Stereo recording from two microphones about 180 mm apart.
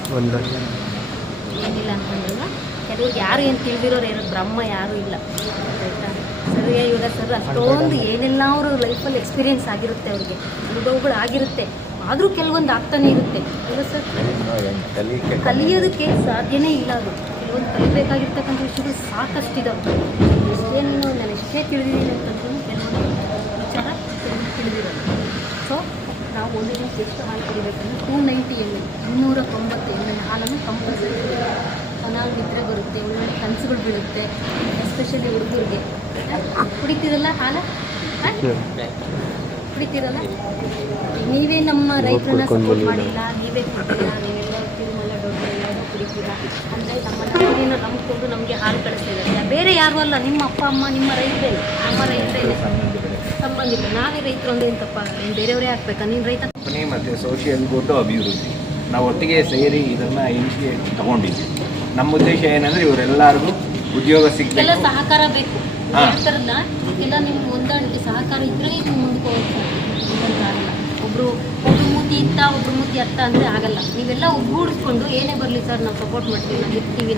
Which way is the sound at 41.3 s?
15° left (ahead or behind).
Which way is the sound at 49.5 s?
10° left (ahead or behind).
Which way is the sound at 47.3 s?
15° right (ahead or behind).